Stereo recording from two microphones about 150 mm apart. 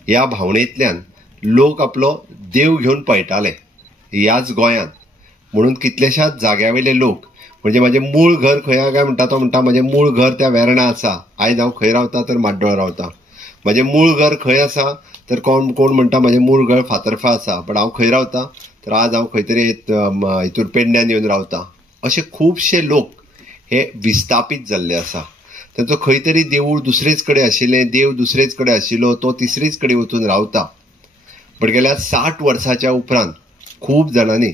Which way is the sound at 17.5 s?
60° right (ahead or behind).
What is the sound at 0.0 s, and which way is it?
Speech, 70° right (ahead or behind).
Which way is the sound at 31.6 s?
60° right (ahead or behind).